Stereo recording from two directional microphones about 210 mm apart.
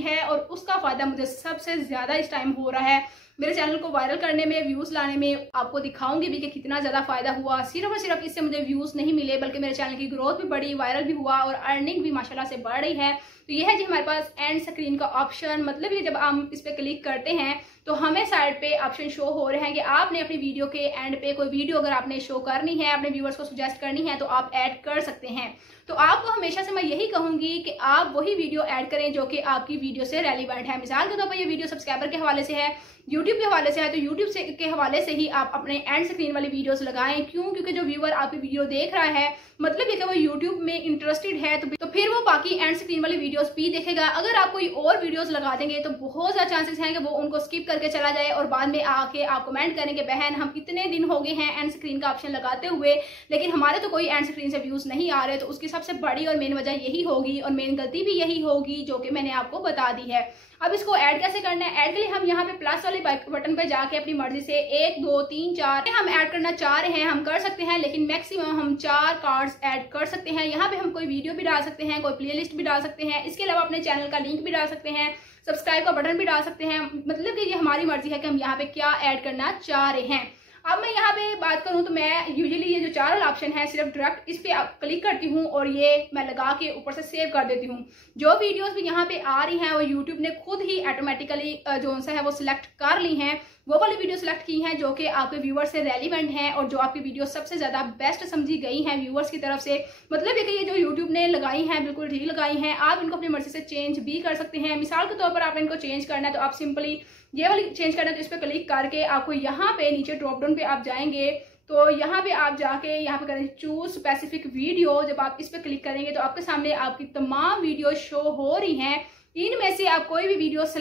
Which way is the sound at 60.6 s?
5° left (ahead or behind).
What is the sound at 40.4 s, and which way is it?
A woman's voice, centre (ahead or behind).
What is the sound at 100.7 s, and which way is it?
A woman's voice, 5° left (ahead or behind).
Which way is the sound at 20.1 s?
Centre (ahead or behind).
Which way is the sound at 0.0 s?
Centre (ahead or behind).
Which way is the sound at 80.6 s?
5° left (ahead or behind).